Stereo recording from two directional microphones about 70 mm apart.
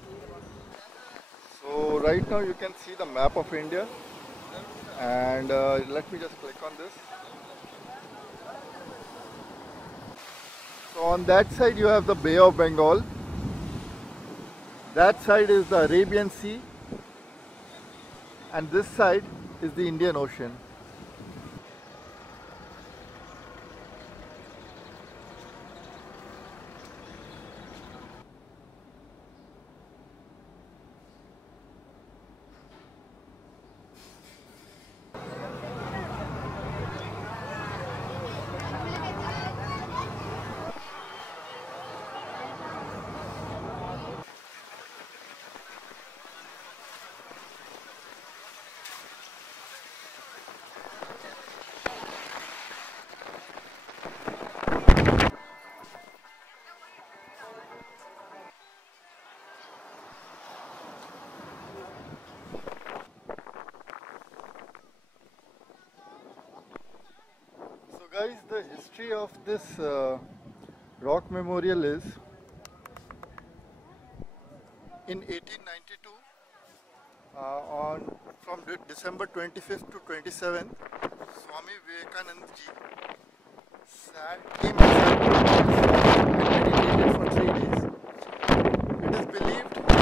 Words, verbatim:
So right now you can see the map of India, and uh, let me just click on this. So on that side you have the Bay of Bengal, that side is the Arabian Sea, and this side is the Indian Ocean. Guys, the history of this uh, rock memorial is, in eighteen ninety-two, uh, on from December twenty-fifth to twenty-seventh, Swami Vivekananda ji sat, came and meditated for three days. It is believed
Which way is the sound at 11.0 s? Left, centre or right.
Centre.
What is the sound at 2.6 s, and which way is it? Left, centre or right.
Speech, centre.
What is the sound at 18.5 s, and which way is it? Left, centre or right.
Speech, left.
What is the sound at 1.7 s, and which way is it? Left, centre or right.
Boat, centre.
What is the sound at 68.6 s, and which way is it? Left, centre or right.
Speech, left.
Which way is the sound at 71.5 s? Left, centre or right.
Left.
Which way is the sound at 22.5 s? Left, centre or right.
Left.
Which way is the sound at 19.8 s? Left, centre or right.
Centre.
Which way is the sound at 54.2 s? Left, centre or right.
Left.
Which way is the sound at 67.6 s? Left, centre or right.
Left.